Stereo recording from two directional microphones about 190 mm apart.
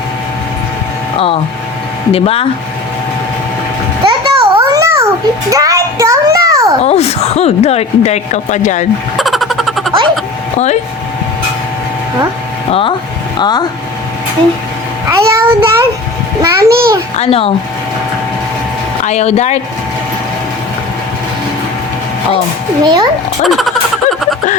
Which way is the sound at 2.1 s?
30° left (ahead or behind).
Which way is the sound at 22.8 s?
25° right (ahead or behind).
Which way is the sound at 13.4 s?
20° left (ahead or behind).